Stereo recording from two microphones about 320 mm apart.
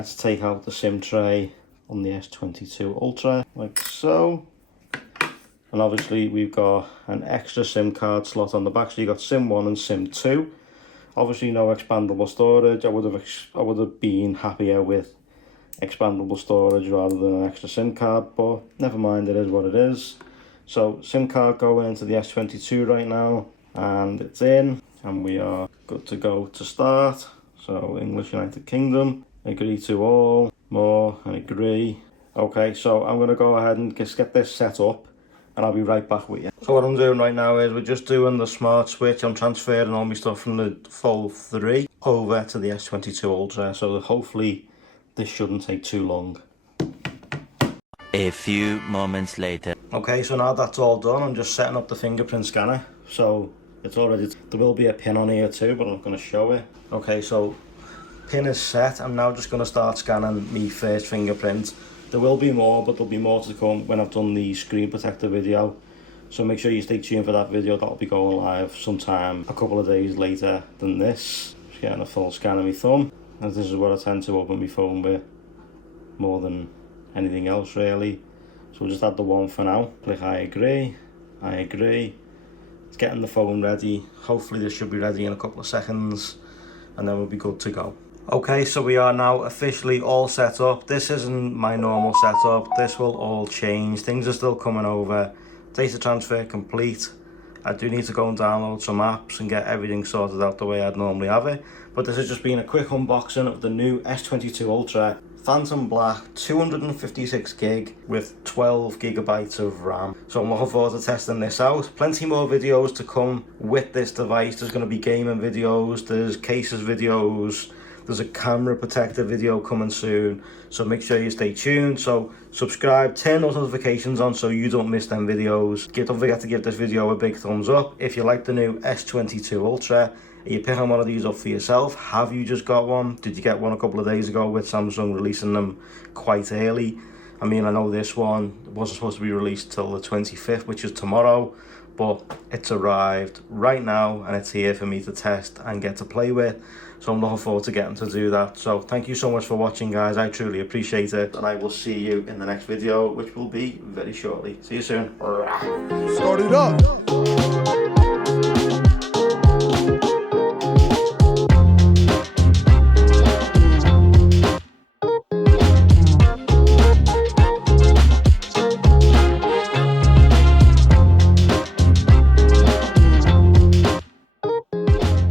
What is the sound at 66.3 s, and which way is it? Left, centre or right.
Speech, left.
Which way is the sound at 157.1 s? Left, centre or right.
Centre.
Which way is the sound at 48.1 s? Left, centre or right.
Centre.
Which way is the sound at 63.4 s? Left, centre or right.
Left.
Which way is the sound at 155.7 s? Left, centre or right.
Centre.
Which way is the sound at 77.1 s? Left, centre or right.
Left.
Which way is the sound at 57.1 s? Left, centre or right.
Centre.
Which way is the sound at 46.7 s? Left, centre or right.
Centre.